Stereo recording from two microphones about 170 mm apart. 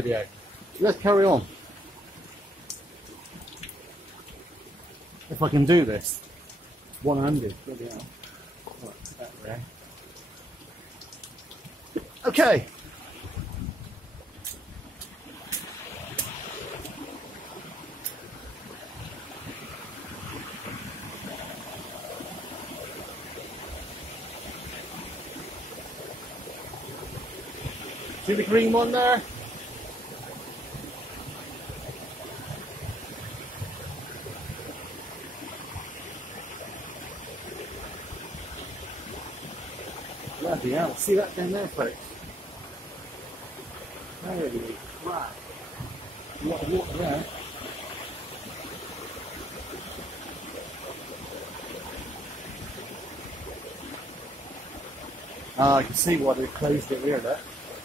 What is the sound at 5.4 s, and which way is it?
Speech, 25° right (ahead or behind).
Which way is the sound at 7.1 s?
30° right (ahead or behind).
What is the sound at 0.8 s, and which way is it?
Speech, 20° right (ahead or behind).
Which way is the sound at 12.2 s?
5° right (ahead or behind).